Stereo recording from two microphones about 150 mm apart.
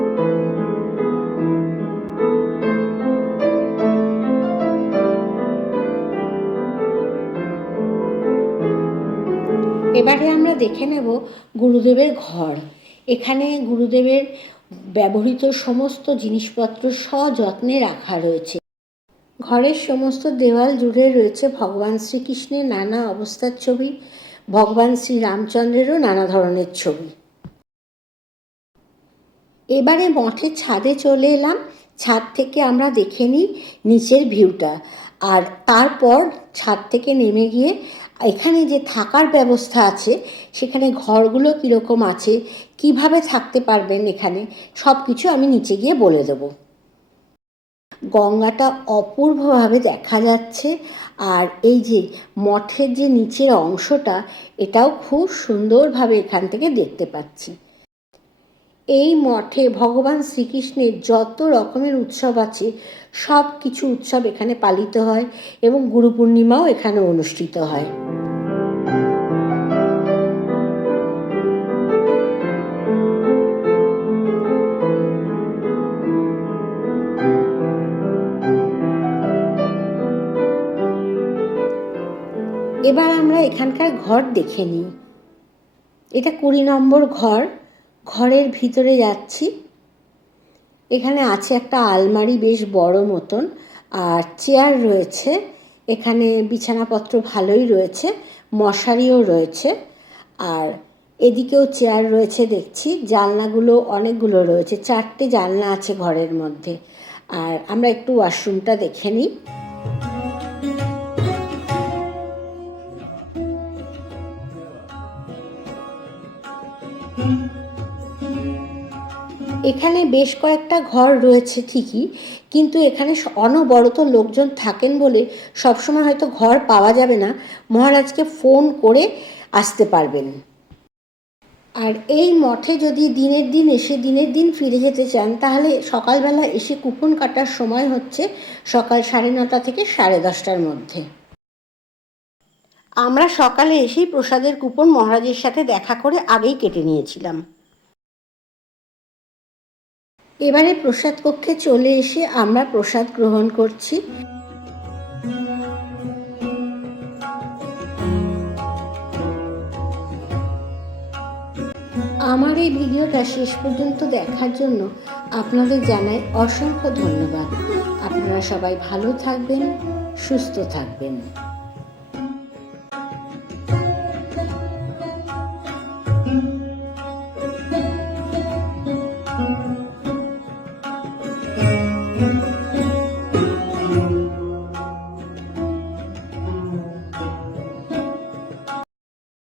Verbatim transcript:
এবারে আমরা দেখে নেব গুরুদেবের ঘর। এখানে গুরুদেবের ব্যবহৃত সমস্ত জিনিসপত্র সযত্নে রাখা রয়েছে। ঘরের সমস্ত দেওয়াল জুড়ে রয়েছে ভগবান শ্রীকৃষ্ণের নানা অবস্থার ছবি, ভগবান শ্রী রামচন্দ্রেরও নানা ধরনের ছবি। এবারে মঠের ছাদে চলে এলাম। ছাদ থেকে আমরা দেখে নিই নিচের ভিউটা, আর তারপর ছাদ থেকে নেমে গিয়ে এখানে যে থাকার ব্যবস্থা আছে সেখানে ঘরগুলো কীরকম আছে, কিভাবে থাকতে পারবেন এখানে, সব কিছু আমি নিচে গিয়ে বলে দেব। গঙ্গাটা অপূর্বভাবে দেখা যাচ্ছে, আর এই যে মঠের যে নিচের অংশটা এটাও খুব সুন্দরভাবে এখান থেকে দেখতে পাচ্ছি। এই মঠে ভগবান শ্রীকৃষ্ণের যত রকমের উৎসব আছে সব কিছু উৎসব এখানে পালিত হয় এবং গুরু পূর্ণিমাও এখানে অনুষ্ঠিত হয়। এবার আমরা এখানকার ঘর দেখে নিই। এটা কুড়ি নম্বর ঘর। ঘরের ভিতরে যাচ্ছি। এখানে আছে একটা আলমারি বেশ বড় মতন, আর চেয়ার রয়েছে। এখানে বিছানাপত্র ভালোই রয়েছে, মশারিও রয়েছে, আর এদিকেও চেয়ার রয়েছে দেখছি। জানলাগুলো অনেকগুলো রয়েছে, চারটে জানলা আছে ঘরের মধ্যে। আর আমরা একটু ওয়াশরুমটা দেখে নিই। এখানে বেশ কয়েকটা ঘর রয়েছে ঠিকই, কিন্তু এখানে অনবরত লোকজন থাকেন বলে সবসময় হয়তো ঘর পাওয়া যাবে না। মহারাজকে ফোন করে আসতে পারবেন। আর এই মঠে যদি দিনের দিন এসে দিনের দিন ফিরে যেতে চান তাহলে সকালবেলা এসে কুপন কাটার সময় হচ্ছে সকাল সাড়ে নটা থেকে সাড়ে দশটার মধ্যে। আমরা সকালে এসেই প্রসাদের কুপন মহারাজের সাথে দেখা করে আগেই কেটে নিয়েছিলাম। এবারে প্রসাদ কক্ষে চলে এসে আমরা প্রসাদ গ্রহণ করছি। আমার এই ভিডিওটা শেষ পর্যন্ত দেখার জন্য আপনাদের জানাই অসংখ্য ধন্যবাদ। আপনারা সবাই ভালো থাকবেন, সুস্থ থাকবেন।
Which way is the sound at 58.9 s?
25° left (ahead or behind).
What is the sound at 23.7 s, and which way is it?
A woman's voice, 25° left (ahead or behind).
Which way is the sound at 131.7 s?
30° left (ahead or behind).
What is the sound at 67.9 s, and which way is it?
Music, centre (ahead or behind).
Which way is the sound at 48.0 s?
25° left (ahead or behind).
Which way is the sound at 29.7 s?
25° left (ahead or behind).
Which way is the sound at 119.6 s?
25° left (ahead or behind).